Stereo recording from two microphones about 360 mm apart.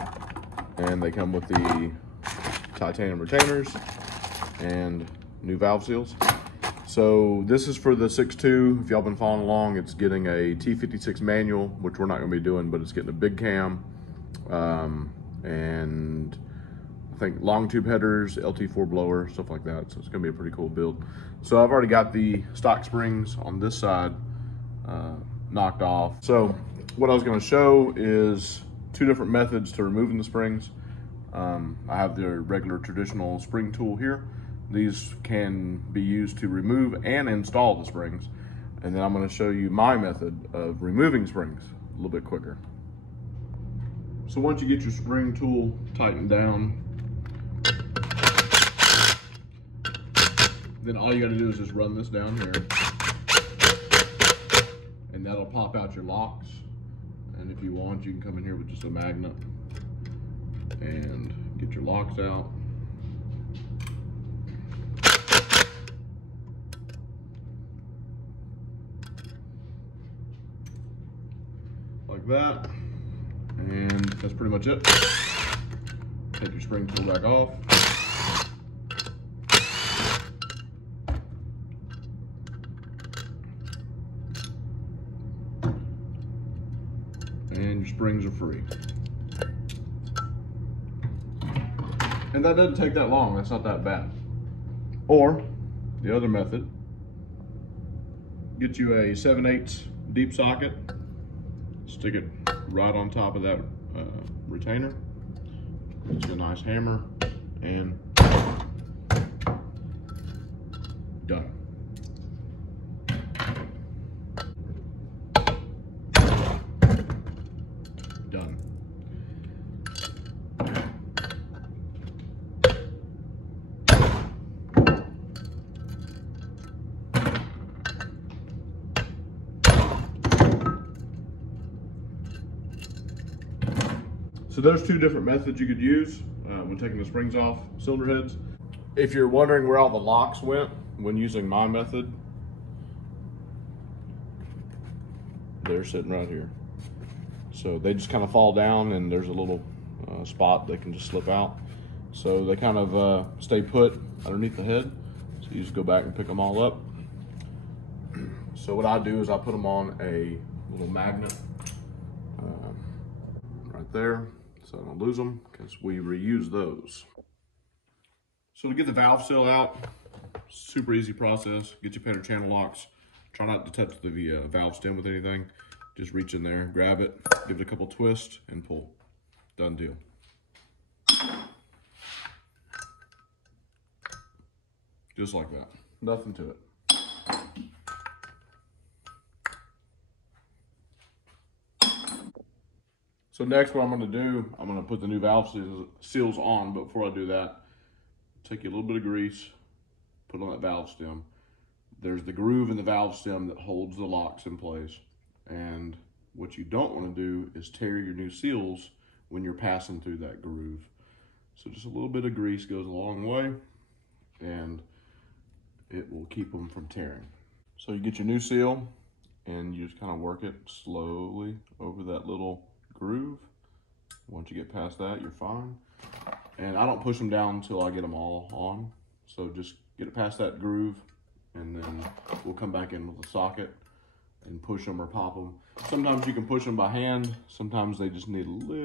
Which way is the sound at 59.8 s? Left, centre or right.
Centre.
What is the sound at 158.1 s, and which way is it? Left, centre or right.
Speech, centre.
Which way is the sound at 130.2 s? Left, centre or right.
Centre.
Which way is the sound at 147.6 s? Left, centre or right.
Centre.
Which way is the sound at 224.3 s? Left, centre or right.
Centre.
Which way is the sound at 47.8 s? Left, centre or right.
Centre.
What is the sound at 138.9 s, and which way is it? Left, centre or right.
Speech, centre.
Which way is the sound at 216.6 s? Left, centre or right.
Centre.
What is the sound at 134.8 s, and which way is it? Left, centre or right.
A man's voice, left.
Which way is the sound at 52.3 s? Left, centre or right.
Centre.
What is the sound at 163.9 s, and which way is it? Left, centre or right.
Speech, centre.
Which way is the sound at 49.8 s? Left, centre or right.
Centre.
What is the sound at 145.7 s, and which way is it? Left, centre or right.
Speech, centre.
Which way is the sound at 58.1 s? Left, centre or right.
Left.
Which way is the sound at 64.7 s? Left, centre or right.
Centre.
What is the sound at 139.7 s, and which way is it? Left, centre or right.
Speech, centre.